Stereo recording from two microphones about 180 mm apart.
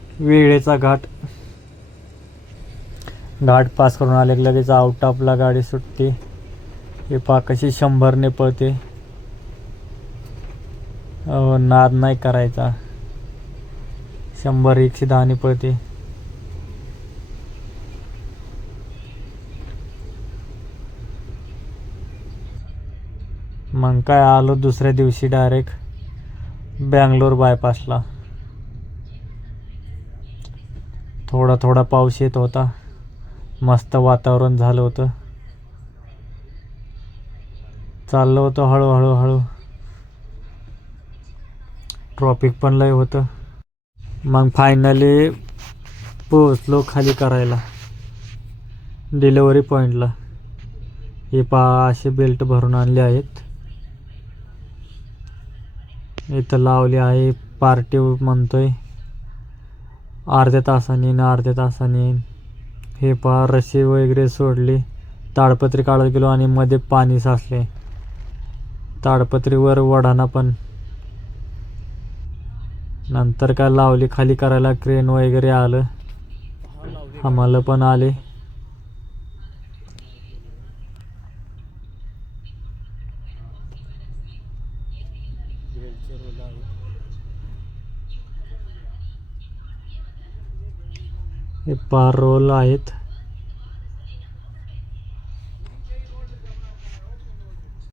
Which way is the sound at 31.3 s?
10° left (ahead or behind).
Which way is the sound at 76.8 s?
20° right (ahead or behind).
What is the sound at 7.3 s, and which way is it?
Speech, 10° left (ahead or behind).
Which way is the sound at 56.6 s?
10° right (ahead or behind).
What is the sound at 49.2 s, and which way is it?
Speech, 10° left (ahead or behind).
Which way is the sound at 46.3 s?
5° left (ahead or behind).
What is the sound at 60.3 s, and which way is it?
Speech, 10° left (ahead or behind).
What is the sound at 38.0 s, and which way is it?
Speech, 10° left (ahead or behind).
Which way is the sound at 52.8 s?
10° left (ahead or behind).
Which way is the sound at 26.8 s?
10° left (ahead or behind).